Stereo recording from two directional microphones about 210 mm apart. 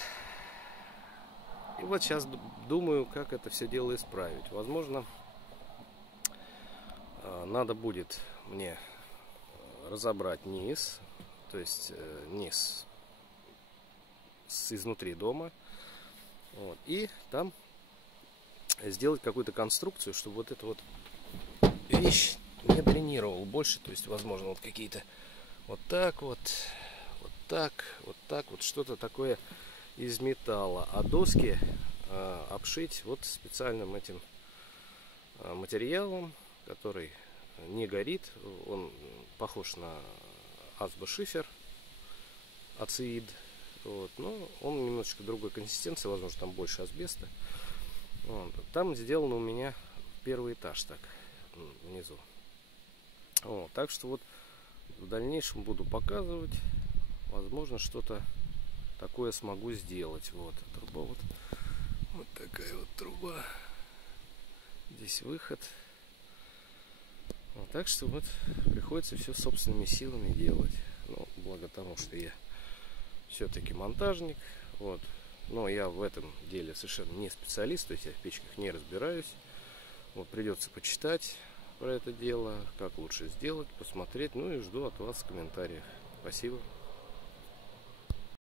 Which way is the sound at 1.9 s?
5° left (ahead or behind).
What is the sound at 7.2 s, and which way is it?
Speech, 10° left (ahead or behind).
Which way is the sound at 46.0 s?
15° left (ahead or behind).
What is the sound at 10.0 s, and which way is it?
Speech, 10° left (ahead or behind).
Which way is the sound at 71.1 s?
20° left (ahead or behind).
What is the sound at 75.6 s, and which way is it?
Speech, 10° left (ahead or behind).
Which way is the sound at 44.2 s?
15° left (ahead or behind).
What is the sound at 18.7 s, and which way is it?
Speech, 10° left (ahead or behind).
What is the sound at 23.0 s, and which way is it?
Speech, 15° left (ahead or behind).